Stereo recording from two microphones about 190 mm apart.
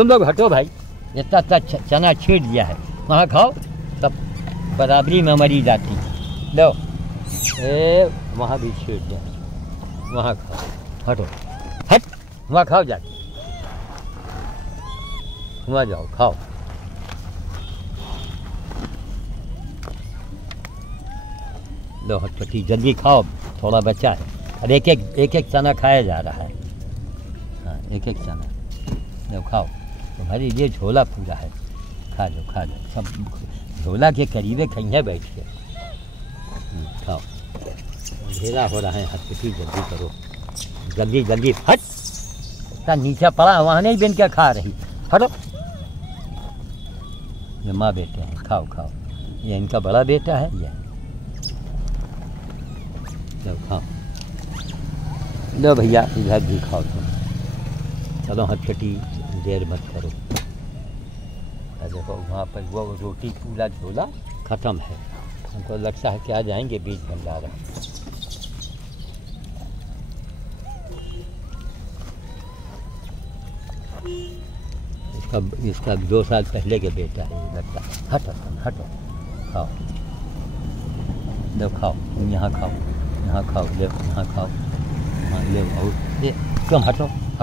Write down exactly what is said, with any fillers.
तुम लोग हटो भाई, इतना इतना चना छीट दिया है, वहाँ खाओ तब बराबरी में मरी जाती। लो ए वहाँ भी छीट दिया, वहाँ खाओ, हटो हट, वहाँ खाओ जाके, वहाँ जाओ खाओ। लो हटो ठीक, जल्दी खाओ, थोड़ा बचा है। और एक एक एक एक चना खाया जा रहा है, हाँ एक एक चना लो खाओ। तुम्हारी ये झोला पूरा है, खा लो खा लो, सब झोला के करीबे खइया बैठ के खाओ। अंधेरा हो रहा है, हटपटी जल्दी करो, जल्दी जल्दी हट, इतना नीचे पड़ा वहाँ नहीं बिन के खा रही, हटो। ये माँ बेटे हैं, खाओ खाओ, ये इनका बड़ा बेटा है, ये लो खाओ। लो भैया इधर भी खाओ तुम, चलो हटपटी देर मत करो। देखो वहाँ पर वो रोटी पूरा झोला ख़त्म है, हमको लगता है कि आ जाएंगे बीच भंडारा। इसका इसका दो साल पहले के बेटा है लगता है। हटो हटो खाओ, लो खाओ, यहाँ खाओ, यहाँ खाओ, ले यहाँ खाओ, हाँ ले और तुम हटो।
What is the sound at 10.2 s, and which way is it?
Speech, 35° right (ahead or behind).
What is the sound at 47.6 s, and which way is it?
Speech, 30° right (ahead or behind).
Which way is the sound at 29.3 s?
40° right (ahead or behind).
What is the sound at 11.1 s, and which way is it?
Speech, 50° right (ahead or behind).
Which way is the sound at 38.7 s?
35° right (ahead or behind).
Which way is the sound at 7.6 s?
30° right (ahead or behind).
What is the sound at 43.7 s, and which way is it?
Speech, 15° right (ahead or behind).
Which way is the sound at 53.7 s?
40° right (ahead or behind).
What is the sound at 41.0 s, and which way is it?
Speech, 45° right (ahead or behind).